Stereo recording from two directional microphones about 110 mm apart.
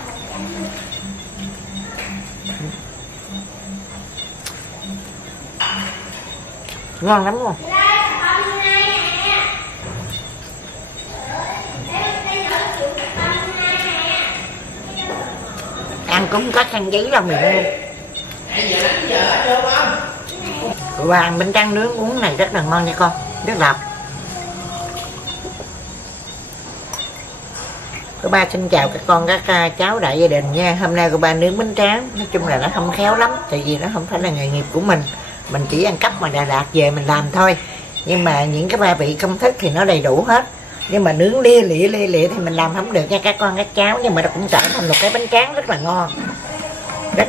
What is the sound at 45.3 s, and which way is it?
A woman's voice, 15° right (ahead or behind).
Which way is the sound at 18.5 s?
20° left (ahead or behind).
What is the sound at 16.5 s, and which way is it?
A woman's voice, 5° left (ahead or behind).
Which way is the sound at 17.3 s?
20° left (ahead or behind).